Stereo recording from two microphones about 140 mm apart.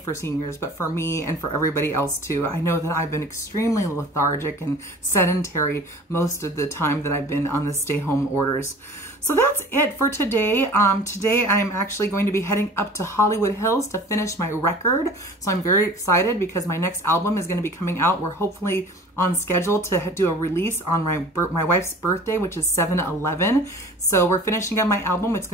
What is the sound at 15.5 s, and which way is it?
Speech, 20° left (ahead or behind).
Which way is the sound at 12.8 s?
20° left (ahead or behind).